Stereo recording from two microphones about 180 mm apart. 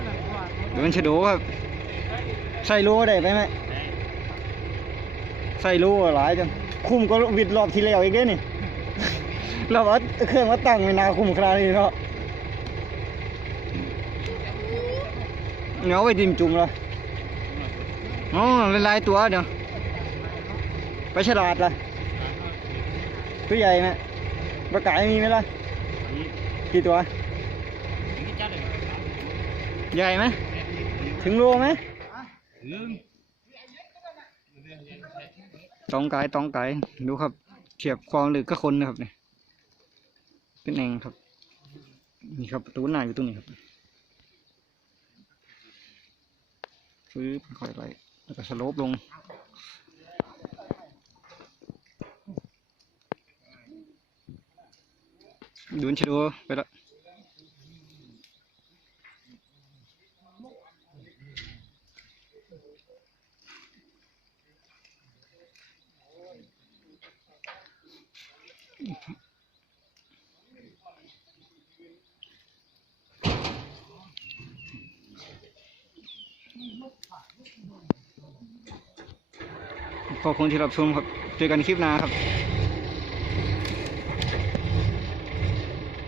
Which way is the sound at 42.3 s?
10° right (ahead or behind).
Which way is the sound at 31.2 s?
15° right (ahead or behind).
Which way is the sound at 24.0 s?
50° right (ahead or behind).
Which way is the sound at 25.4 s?
50° right (ahead or behind).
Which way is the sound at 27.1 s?
50° right (ahead or behind).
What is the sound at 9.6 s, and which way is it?
Speech, 10° right (ahead or behind).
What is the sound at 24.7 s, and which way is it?
Speech, 10° right (ahead or behind).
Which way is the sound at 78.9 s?
50° right (ahead or behind).